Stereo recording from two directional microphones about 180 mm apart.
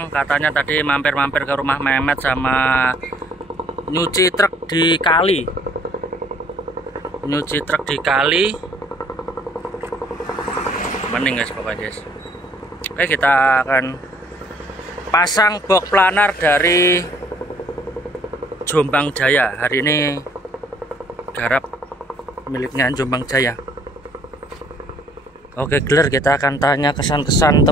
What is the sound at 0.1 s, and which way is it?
Speech, 10° left (ahead or behind).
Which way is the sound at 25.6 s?
15° left (ahead or behind).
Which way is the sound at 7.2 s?
15° left (ahead or behind).